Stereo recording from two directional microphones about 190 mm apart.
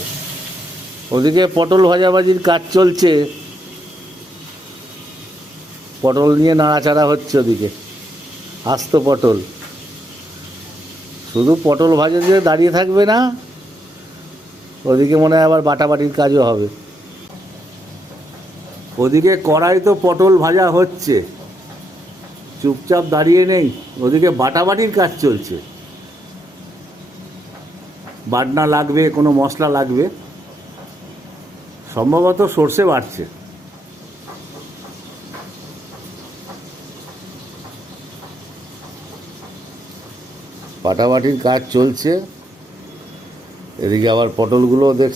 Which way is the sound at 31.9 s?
15° right (ahead or behind).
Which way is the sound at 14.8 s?
20° right (ahead or behind).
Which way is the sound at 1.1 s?
20° right (ahead or behind).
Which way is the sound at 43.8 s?
20° right (ahead or behind).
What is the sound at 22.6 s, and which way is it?
A man's voice, 15° right (ahead or behind).